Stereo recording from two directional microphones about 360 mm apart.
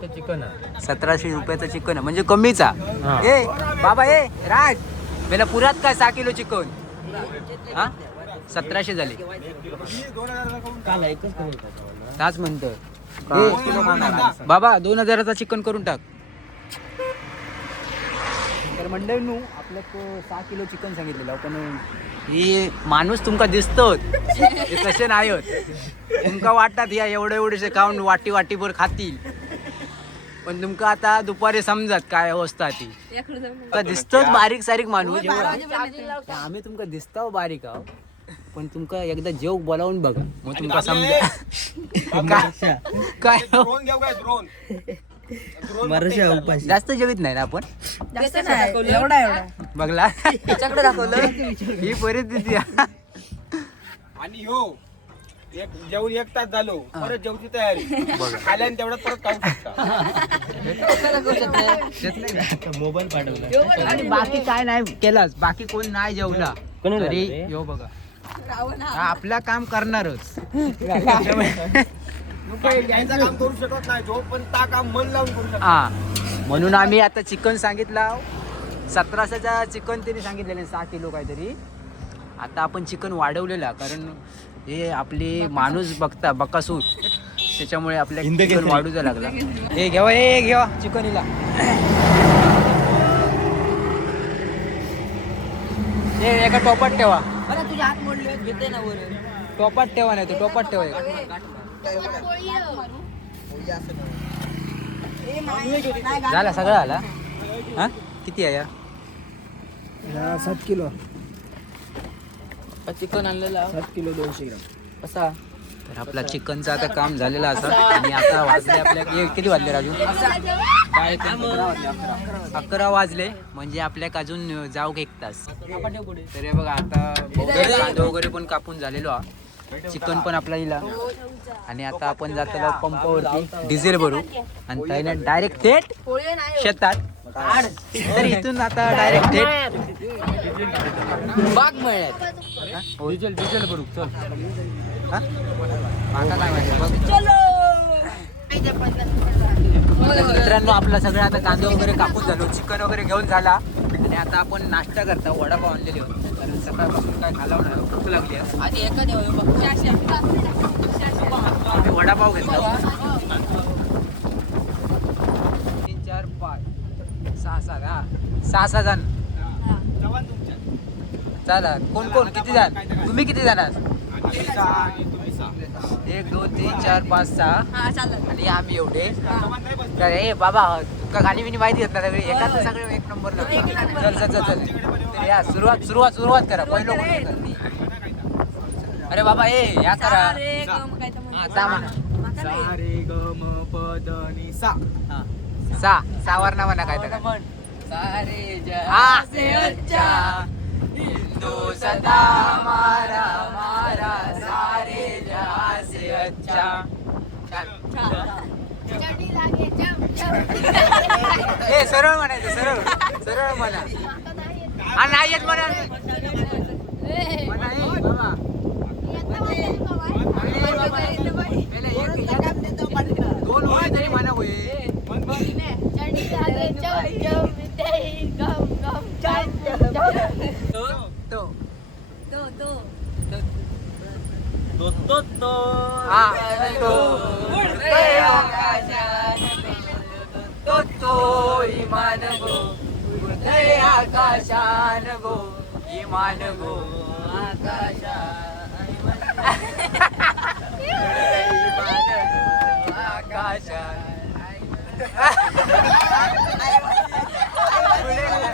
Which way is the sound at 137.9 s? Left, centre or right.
Right.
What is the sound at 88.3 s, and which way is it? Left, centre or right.
Speech, centre.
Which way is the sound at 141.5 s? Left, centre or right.
Centre.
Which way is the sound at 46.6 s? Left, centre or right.
Centre.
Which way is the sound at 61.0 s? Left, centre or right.
Centre.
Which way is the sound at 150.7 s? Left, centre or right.
Centre.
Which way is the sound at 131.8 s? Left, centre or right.
Centre.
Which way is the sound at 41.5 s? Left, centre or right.
Centre.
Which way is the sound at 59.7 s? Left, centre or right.
Right.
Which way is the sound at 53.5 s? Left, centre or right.
Centre.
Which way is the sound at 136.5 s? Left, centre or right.
Centre.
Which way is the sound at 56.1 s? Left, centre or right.
Centre.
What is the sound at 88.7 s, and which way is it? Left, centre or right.
Speech, centre.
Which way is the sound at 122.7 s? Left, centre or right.
Centre.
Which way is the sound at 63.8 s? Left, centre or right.
Centre.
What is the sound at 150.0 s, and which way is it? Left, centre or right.
Speech, centre.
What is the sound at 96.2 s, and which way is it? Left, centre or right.
Speech, centre.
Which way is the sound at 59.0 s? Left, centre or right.
Centre.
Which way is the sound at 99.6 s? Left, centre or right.
Centre.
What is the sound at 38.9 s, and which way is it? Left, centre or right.
A man's voice, centre.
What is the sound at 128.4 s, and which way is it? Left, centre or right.
Speech, centre.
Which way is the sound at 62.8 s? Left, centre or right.
Centre.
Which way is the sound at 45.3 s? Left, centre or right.
Centre.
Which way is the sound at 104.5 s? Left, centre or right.
Right.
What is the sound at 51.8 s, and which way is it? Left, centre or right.
Speech, centre.